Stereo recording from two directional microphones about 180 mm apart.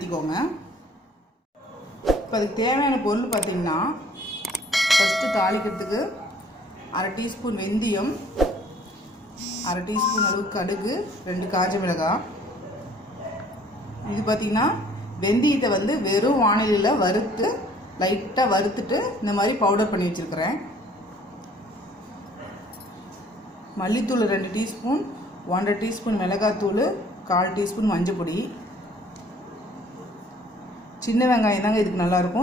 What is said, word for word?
ஊற்றிக்கோங்க. இப்போ அதுக்கு தேவையான பொருள் பார்த்திங்கன்னா, ஃபஸ்ட்டு தாளிக்கிறதுக்கு அரை டீஸ்பூன் வெந்தயம், அரை டீஸ்பூன் அளவு கடுகு, ரெண்டு காஞ்ச மிளகாய். இது பார்த்திங்கன்னா வெந்தயத்தை வந்து வெறும் வானிலையில் வறுத்து லைட்டாக வறுத்துட்டு இந்த மாதிரி பவுடர் பண்ணி வச்சுருக்கிறேன். மல்லித்தூள் ரெண்டு டீஸ்பூன், ஒன்றரை டீஸ்பூன் மிளகாத்தூள், கால் டீஸ்பூன் மஞ்சள் பொடி. சின்ன வெங்காயம் தாங்க இதுக்கு நல்லாயிருக்கும்.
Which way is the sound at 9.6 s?
25° left (ahead or behind).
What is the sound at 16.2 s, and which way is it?
A woman's voice, 20° left (ahead or behind).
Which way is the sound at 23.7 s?
20° left (ahead or behind).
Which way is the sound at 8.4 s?
Centre (ahead or behind).